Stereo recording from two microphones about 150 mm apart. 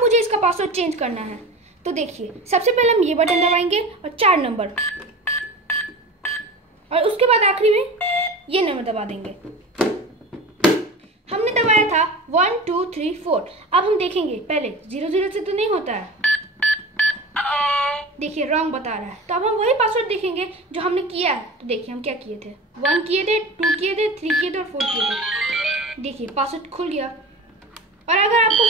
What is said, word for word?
मुझे इसका password change करना है। तो देखिए, सबसे पहले हम ये बटन दबाएंगे और चार नंबर, और उसके बाद आखिरी में ये नंबर दबा देंगे। हमने दबाया था वन टू थ्री फोर। अब हम देखेंगे, पहले जीरो जीरो से तो नहीं होता है, देखिए रॉन्ग बता रहा है। तो अब हम वही पासवर्ड देखेंगे जो हमने किया है। तो देखिए हम क्या किए थे, वन किए थे, टू किए थे, थ्री किए थे और फोर किए थे। देखिए पासवर्ड खुल गया। और अगर आपको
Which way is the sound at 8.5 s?
40° right (ahead or behind).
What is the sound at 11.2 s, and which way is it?
A woman's voice, 45° right (ahead or behind).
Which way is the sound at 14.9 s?
40° right (ahead or behind).